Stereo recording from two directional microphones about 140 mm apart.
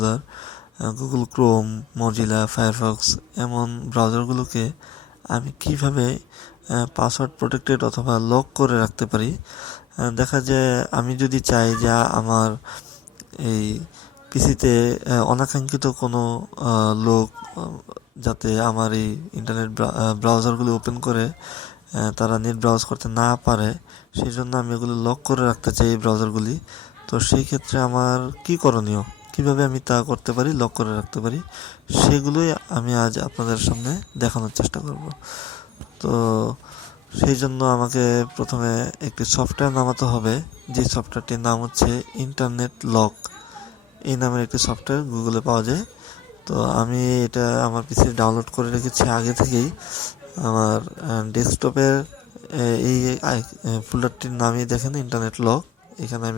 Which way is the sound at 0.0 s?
40° left (ahead or behind).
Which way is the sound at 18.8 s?
40° left (ahead or behind).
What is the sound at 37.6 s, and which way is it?
Speech, 35° left (ahead or behind).